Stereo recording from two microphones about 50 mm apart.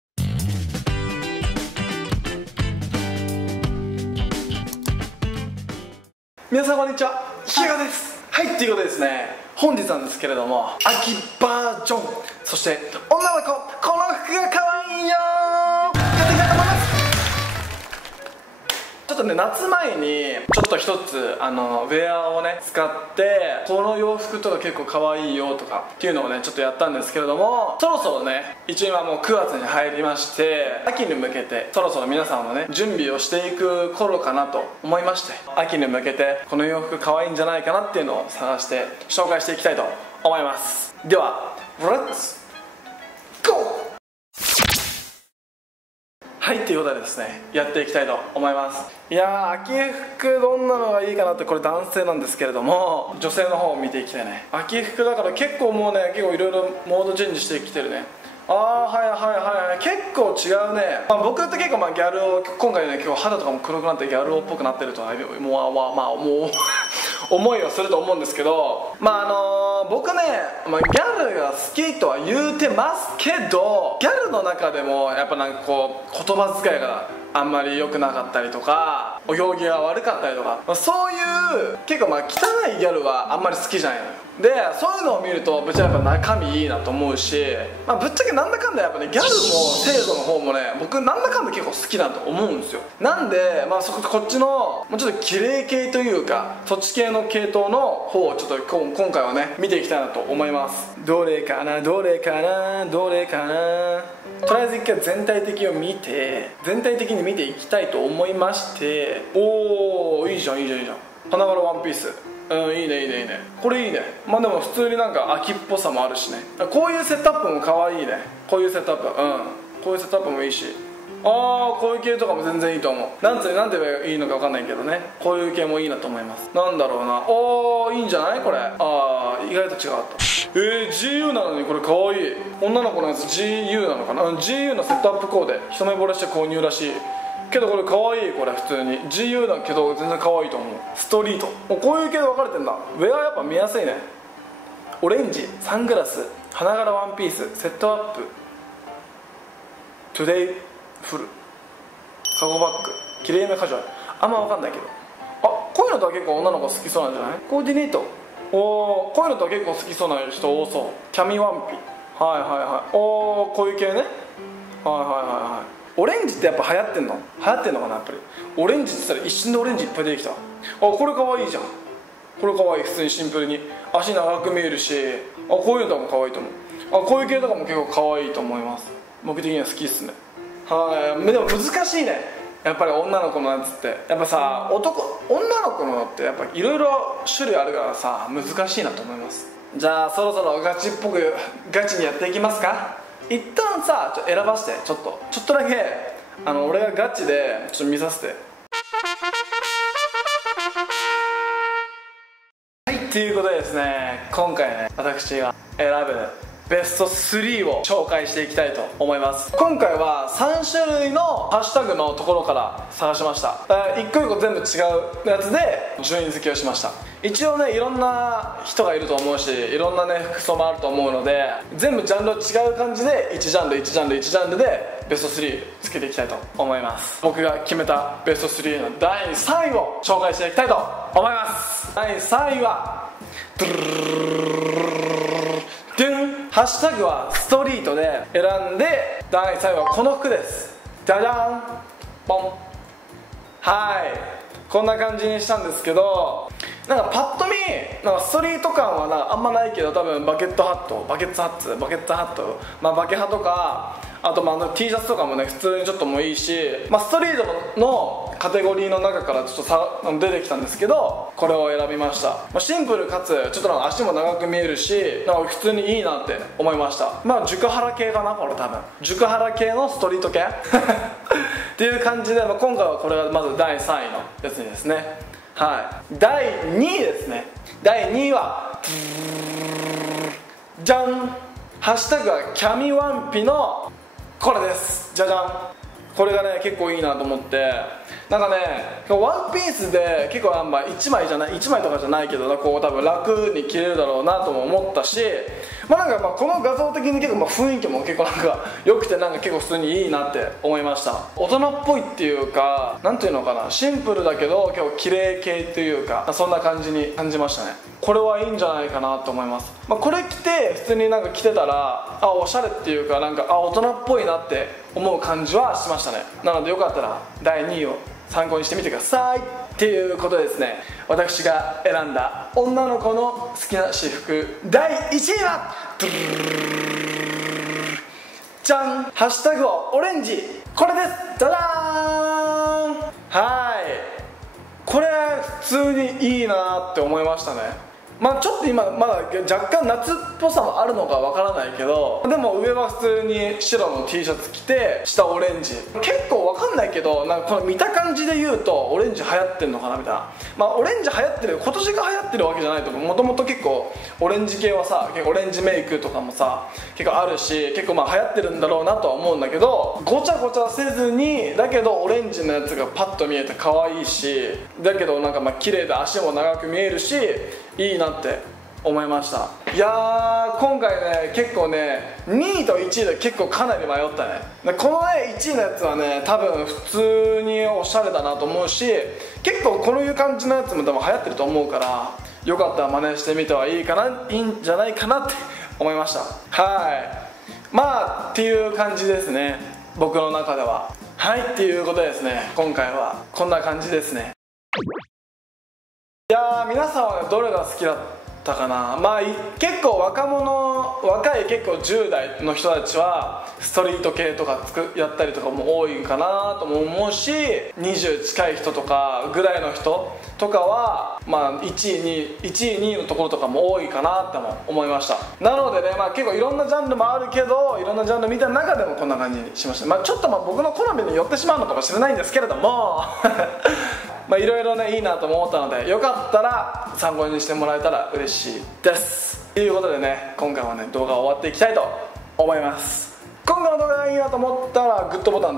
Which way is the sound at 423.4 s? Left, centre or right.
Centre.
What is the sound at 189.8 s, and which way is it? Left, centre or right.
Speech, right.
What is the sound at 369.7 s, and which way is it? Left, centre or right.
A man's voice, right.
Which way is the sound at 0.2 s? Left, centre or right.
Centre.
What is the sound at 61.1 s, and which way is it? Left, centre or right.
Speech, centre.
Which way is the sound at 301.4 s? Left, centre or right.
Right.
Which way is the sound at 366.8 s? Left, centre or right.
Right.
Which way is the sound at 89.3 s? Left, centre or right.
Centre.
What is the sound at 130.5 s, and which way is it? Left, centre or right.
A man's voice, right.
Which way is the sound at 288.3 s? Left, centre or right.
Right.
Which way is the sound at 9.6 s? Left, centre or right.
Right.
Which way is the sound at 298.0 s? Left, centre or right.
Right.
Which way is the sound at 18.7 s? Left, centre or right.
Right.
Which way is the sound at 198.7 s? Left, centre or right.
Centre.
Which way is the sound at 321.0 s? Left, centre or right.
Right.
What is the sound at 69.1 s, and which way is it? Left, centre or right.
A man's voice, right.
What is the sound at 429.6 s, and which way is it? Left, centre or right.
A man's voice, right.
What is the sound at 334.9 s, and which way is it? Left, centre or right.
A man's voice, right.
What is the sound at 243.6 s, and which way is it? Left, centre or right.
A man's voice, right.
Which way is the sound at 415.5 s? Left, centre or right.
Centre.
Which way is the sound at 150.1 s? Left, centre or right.
Right.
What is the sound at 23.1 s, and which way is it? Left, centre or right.
A man's voice, right.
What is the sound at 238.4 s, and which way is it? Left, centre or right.
A man's voice, right.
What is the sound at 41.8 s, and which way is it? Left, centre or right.
Speech, right.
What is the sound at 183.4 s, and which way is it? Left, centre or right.
Speech, right.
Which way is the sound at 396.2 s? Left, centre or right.
Centre.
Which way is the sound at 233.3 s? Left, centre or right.
Right.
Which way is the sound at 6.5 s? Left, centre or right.
Right.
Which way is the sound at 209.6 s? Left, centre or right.
Centre.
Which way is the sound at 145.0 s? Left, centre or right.
Right.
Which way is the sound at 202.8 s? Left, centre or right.
Right.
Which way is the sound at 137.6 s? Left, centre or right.
Right.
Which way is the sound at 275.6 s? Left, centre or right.
Right.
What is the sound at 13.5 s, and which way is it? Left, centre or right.
Music, right.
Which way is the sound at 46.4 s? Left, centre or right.
Right.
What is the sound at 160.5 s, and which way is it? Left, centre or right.
A man's voice, right.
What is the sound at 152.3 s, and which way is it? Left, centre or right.
Speech, right.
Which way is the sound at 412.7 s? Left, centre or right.
Right.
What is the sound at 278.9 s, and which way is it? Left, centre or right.
Jackhammer, right.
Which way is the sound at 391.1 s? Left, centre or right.
Right.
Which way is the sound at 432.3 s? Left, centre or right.
Right.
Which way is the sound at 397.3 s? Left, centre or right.
Right.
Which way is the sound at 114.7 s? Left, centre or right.
Right.